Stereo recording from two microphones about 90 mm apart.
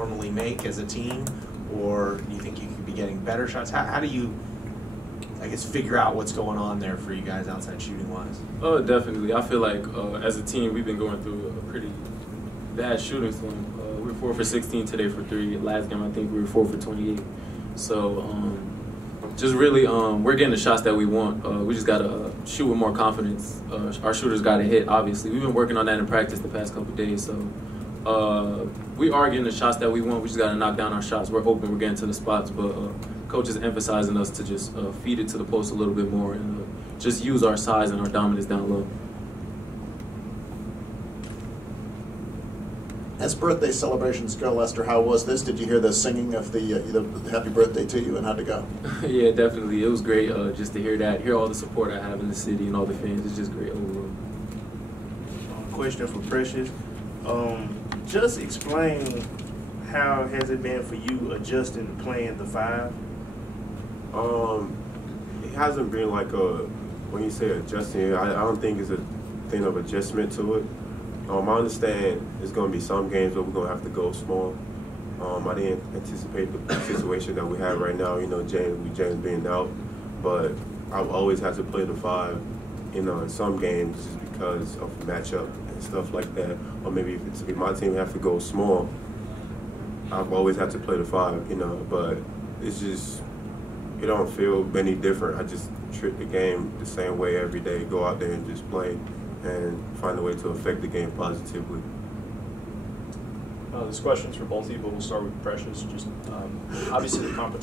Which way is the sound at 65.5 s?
10° left (ahead or behind).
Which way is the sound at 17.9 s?
Centre (ahead or behind).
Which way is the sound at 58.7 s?
25° left (ahead or behind).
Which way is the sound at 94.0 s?
10° left (ahead or behind).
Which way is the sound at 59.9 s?
10° left (ahead or behind).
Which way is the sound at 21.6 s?
Centre (ahead or behind).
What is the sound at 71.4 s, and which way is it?
Speech, 5° left (ahead or behind).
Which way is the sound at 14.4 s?
Centre (ahead or behind).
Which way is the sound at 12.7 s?
Centre (ahead or behind).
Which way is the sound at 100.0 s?
10° left (ahead or behind).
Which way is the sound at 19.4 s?
Centre (ahead or behind).